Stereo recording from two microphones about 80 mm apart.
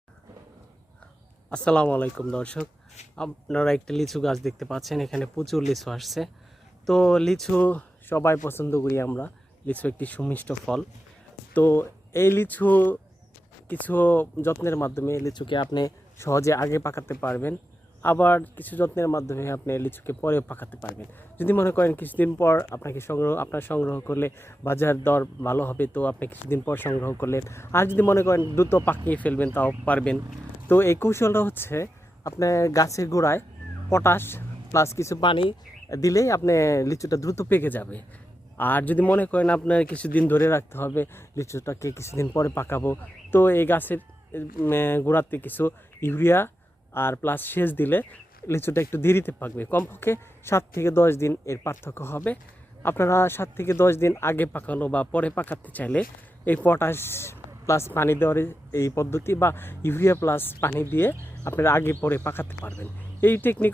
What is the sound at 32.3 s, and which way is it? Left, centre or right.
Speech, left.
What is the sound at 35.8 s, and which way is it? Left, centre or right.
Speech, left.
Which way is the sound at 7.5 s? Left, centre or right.
Centre.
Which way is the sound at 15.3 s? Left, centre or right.
Left.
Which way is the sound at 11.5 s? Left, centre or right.
Left.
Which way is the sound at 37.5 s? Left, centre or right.
Left.